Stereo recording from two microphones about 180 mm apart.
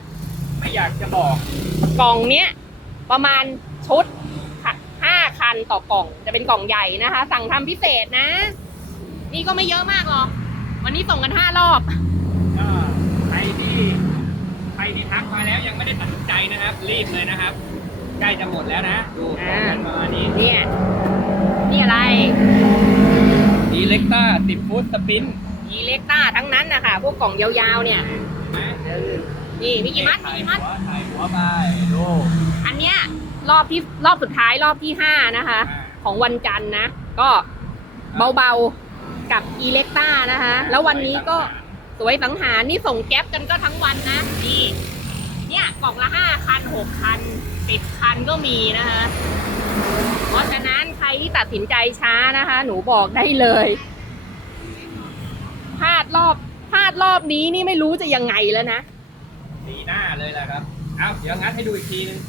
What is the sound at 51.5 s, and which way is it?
A woman's voice, 10° right (ahead or behind).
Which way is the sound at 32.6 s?
75° left (ahead or behind).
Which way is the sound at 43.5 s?
40° left (ahead or behind).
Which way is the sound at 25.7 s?
10° right (ahead or behind).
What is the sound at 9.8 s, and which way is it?
A woman's voice, 65° left (ahead or behind).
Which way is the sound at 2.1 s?
10° right (ahead or behind).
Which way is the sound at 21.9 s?
Centre (ahead or behind).